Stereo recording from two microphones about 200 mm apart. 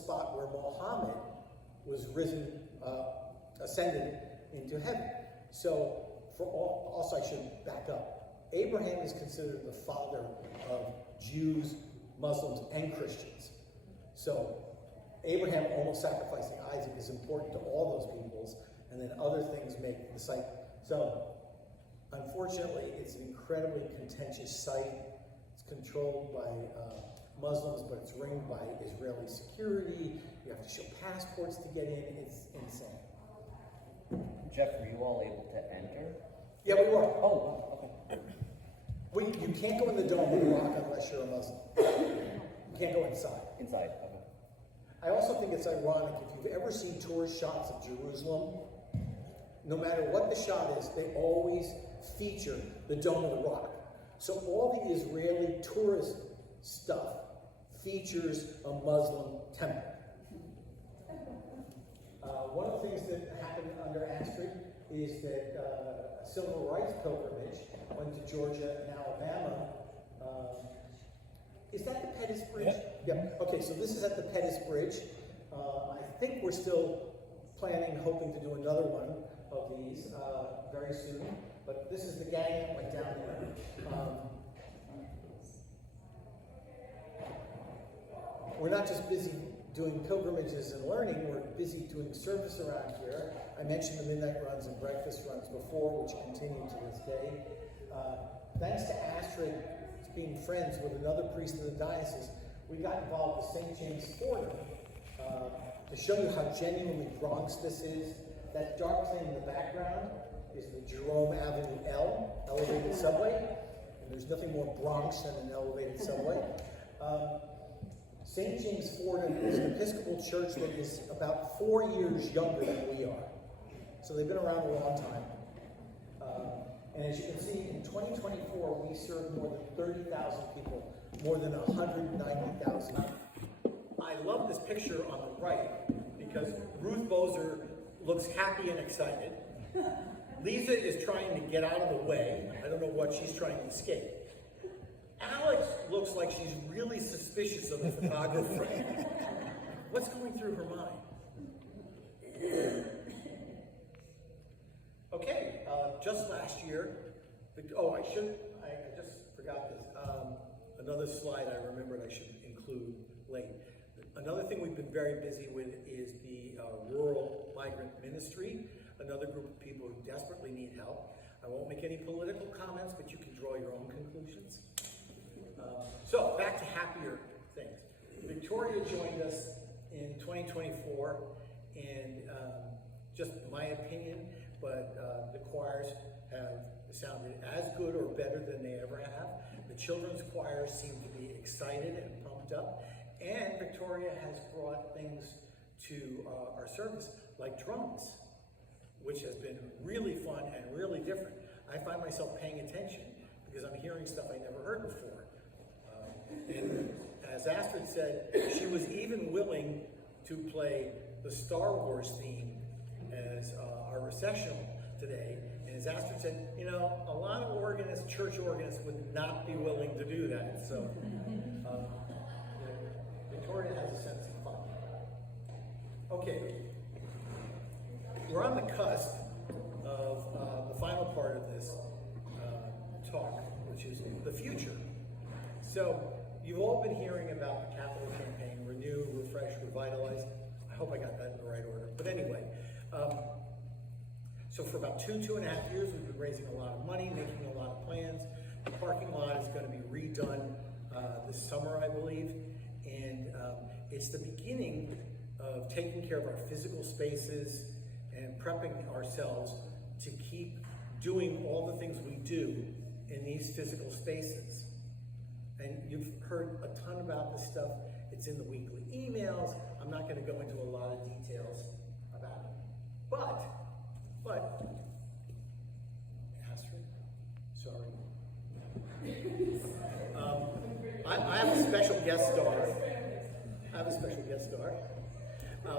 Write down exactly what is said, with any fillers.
spot where Muhammad was risen, uh, ascended into heaven. So, for all, also I should back up. Abraham is considered the father of Jews, Muslims, and Christians. So, Abraham almost sacrificing Isaac is important to all those peoples, and then other things make the site. So, unfortunately, it's an incredibly contentious site. It's controlled by uh, Muslims, but it's ringed by Israeli security. You have to show passports to get in. It's insane. Jeff, were you all able to enter? Yeah, we were. Oh, okay. We, you can't go in the Dome of the Rock unless you're a Muslim. You can't go inside. Inside, okay. I also think it's ironic, if you've ever seen tourist shots of Jerusalem, no matter what the shot is, they always feature the Dome of the Rock. So all the Israeli tourist stuff features a Muslim temple. Uh, one of the things that happened under Astrid is that uh, a civil rights pilgrimage went to Georgia and Alabama. Um, is that the Pettus Bridge? Yep. Yeah. Okay, so this is at the Pettus Bridge. Uh, I think we're still planning, hoping to do another one of these uh, very soon. But this is the gang that went down there. Um, we're not just busy doing pilgrimages and learning, we're busy doing service around here. I mentioned the midnight runs and breakfast runs before, which continue to this day. Uh, thanks to Astrid being friends with another priest in the diocese, we got involved with Saint James Fordham uh, to show you how genuinely Bronx this is. That dark thing in the background is the Jerome Avenue L, elevated subway. And there's nothing more Bronx than an elevated subway. Um, Saint James Fordham is an Episcopal church that is about four years younger than we are. So they've been around a long time. Uh, and as you can see, in twenty twenty-four, we served more than thirty thousand people, more than one hundred ninety thousand. I love this picture on the right because Ruth Bozer looks happy and excited. Lisa is trying to get out of the way. I don't know what she's trying to escape. Alex looks like she's really suspicious of the photographer. What's going through her mind? Okay, uh, just last year, oh, I should, I, I just forgot this. Um, another slide I remembered I should include late. Another thing we've been very busy with is the uh, Rural Migrant Ministry, another group of people who desperately need help. I won't make any political comments, but you can draw your own conclusions. Uh, so, back to happier things. Victoria joined us in twenty twenty-four, and um, just my opinion, but uh, the choirs have sounded as good or better than they ever have. The children's choirs seem to be excited and pumped up, and Victoria has brought things to uh, our service, like drums, which has been really fun and really different. I find myself paying attention because I'm hearing stuff I never heard before. Uh, and as Astrid said, she was even willing to play the Star Wars theme as uh, our recessional today. And as Astrid said, you know, a lot of organists, church organists, would not be willing to do that. So uh, Victoria has a sense of fun. Okay, we're on the cusp of uh, the final part of this uh, talk, which is the future. So you've all been hearing about the capital campaign, Renew, Refresh, Revitalize. I hope I got that in the right order. But anyway, um, so for about two, two and a half years, we've been raising a lot of money, making a lot of plans. The parking lot is going to be redone uh, this summer, I believe. And um, it's the beginning of taking care of our physical spaces and prepping ourselves to keep doing all the things we do in these physical spaces. And you've heard a ton about this stuff. It's in the weekly emails. I'm not going to go into a lot of details about it. But, but, Astrid, sorry. um, I, I have a special guest star. I have a special guest star.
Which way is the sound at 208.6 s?
10° left (ahead or behind).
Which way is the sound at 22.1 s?
20° left (ahead or behind).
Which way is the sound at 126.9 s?
15° left (ahead or behind).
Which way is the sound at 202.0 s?
10° left (ahead or behind).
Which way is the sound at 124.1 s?
15° left (ahead or behind).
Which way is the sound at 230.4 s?
10° right (ahead or behind).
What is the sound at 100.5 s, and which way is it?
A man's voice, 15° left (ahead or behind).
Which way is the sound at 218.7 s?
10° left (ahead or behind).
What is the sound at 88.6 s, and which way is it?
A man's voice, 15° left (ahead or behind).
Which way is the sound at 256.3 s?
10° left (ahead or behind).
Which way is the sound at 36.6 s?
15° left (ahead or behind).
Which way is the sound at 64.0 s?
15° left (ahead or behind).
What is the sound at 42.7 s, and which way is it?
A man's voice, 15° left (ahead or behind).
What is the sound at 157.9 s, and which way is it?
A man's voice, 10° right (ahead or behind).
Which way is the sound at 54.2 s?
20° left (ahead or behind).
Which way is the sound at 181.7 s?
5° right (ahead or behind).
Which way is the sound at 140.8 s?
10° left (ahead or behind).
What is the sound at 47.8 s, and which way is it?
A man's voice, 15° left (ahead or behind).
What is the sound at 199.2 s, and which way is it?
Speech, 10° left (ahead or behind).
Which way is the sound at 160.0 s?
10° right (ahead or behind).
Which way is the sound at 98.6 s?
15° left (ahead or behind).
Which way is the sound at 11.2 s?
15° left (ahead or behind).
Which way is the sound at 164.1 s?
10° right (ahead or behind).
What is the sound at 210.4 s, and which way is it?
A man's voice, 10° right (ahead or behind).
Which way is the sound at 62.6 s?
15° left (ahead or behind).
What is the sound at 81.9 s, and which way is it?
A man's voice, 15° left (ahead or behind).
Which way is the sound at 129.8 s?
15° left (ahead or behind).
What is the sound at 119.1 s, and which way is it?
A man's voice, 15° left (ahead or behind).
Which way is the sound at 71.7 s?
15° left (ahead or behind).